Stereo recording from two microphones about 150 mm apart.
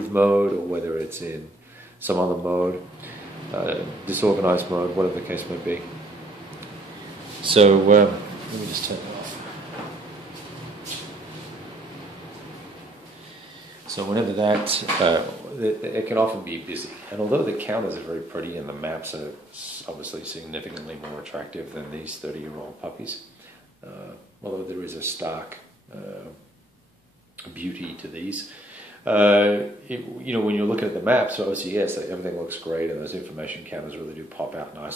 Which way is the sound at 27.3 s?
10° right (ahead or behind).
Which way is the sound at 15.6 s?
15° right (ahead or behind).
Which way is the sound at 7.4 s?
40° right (ahead or behind).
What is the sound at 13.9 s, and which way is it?
Speech, 30° right (ahead or behind).